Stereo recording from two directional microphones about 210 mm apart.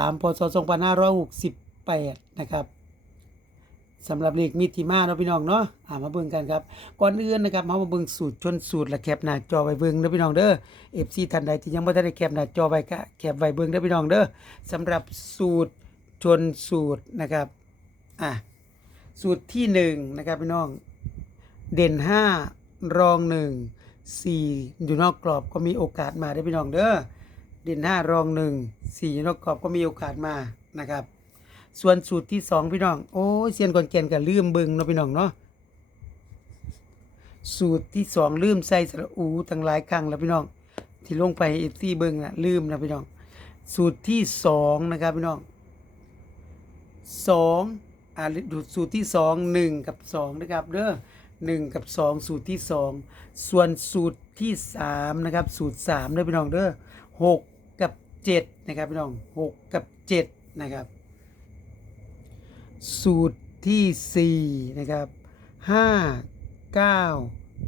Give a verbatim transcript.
สามพศสองพันห้าร้อยหกสิบแปดนะครับสำหรับเลขมิติมาเนาะพี่น้องเนาะอ่ามาเบิ่งกันครับก่อนอื่นนะครับเรามาเบิ่งสูตรชนสูตรและแคปหน้าจอไว้เบิ่งเด้อพี่น้องเด้อ เอฟ ซี ท่านใดที่ยังบ่ได้แคปหน้าจอไว้ก็แคปไว้เบิ่งเด้อพี่น้องเด้อสำหรับสูตรชนสูตรนะครับอ่ะสูตรที่หนึ่งนะครับพี่น้องเด่นห้ารองหนึ่งสี่อยู่นอกกรอบก็มีโอกาสมาได้พี่น้องเด้อเด่นห้ารองหนึ่งสี่อยู่นอกกรอบก็มีโอกาสมานะครับส่วนสูตรที่สองพี่น้องโอ้ยเซียนก่อนแกนก็ลืมเบิ่งเนาะพี่น้องเนาะสูตรที่สองลืมใส่สระอูตั้งหลายครั้งแล้วพี่น้องที่ลงไปเอฟซีเบิ่งน่ะลืมนะพี่น้องสูตรที่สองนะครับพี่น้องสองอ่าสูตรที่สองหนึ่งกับสองนะครับเด้อหนึ่งกับสองสูตรที่สองส่วนสูตรที่สามนะครับสูตรสามเด้อพี่น้องเด้อหกกับเจ็ดนะครับพี่น้องหกกับเจ็ดนะครับสูตรที่สี่นะครับห้าเก้า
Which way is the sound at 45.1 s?
Centre (ahead or behind).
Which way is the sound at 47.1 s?
Centre (ahead or behind).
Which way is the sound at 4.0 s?
25° right (ahead or behind).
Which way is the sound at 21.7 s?
15° left (ahead or behind).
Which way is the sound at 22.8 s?
20° left (ahead or behind).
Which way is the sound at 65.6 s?
20° left (ahead or behind).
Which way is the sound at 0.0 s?
25° right (ahead or behind).